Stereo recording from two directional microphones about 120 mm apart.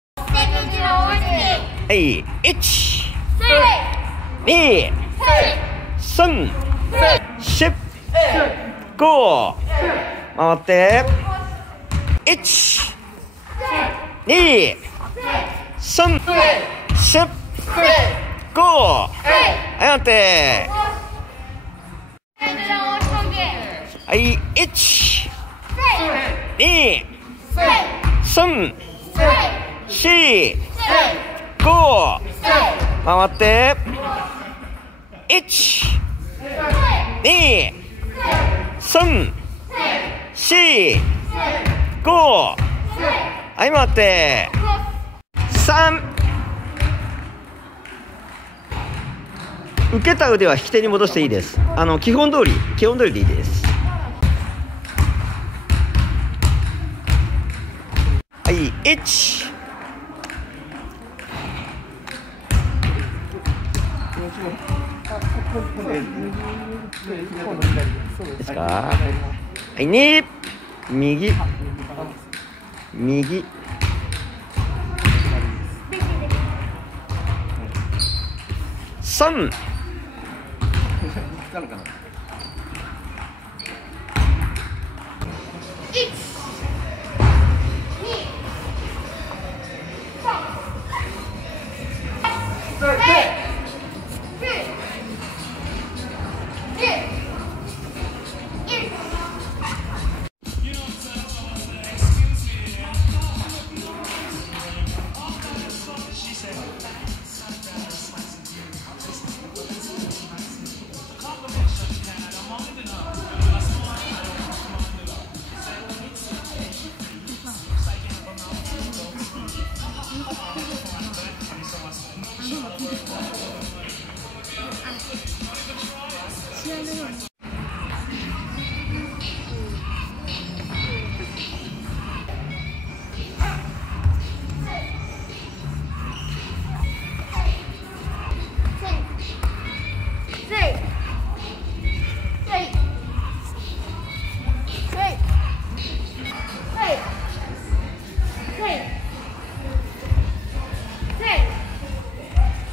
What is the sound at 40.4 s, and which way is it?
Speech, 15° left (ahead or behind).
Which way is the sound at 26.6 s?
15° left (ahead or behind).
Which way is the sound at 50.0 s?
10° left (ahead or behind).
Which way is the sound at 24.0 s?
15° left (ahead or behind).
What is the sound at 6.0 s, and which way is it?
Speech, 10° left (ahead or behind).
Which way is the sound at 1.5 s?
10° left (ahead or behind).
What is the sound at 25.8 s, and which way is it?
Music, 20° right (ahead or behind).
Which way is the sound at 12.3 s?
15° left (ahead or behind).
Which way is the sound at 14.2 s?
10° left (ahead or behind).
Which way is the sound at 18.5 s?
15° left (ahead or behind).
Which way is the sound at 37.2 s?
15° left (ahead or behind).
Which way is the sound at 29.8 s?
15° left (ahead or behind).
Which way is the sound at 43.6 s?
10° left (ahead or behind).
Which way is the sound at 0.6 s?
20° left (ahead or behind).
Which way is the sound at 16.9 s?
20° left (ahead or behind).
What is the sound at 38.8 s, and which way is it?
Speech, 15° left (ahead or behind).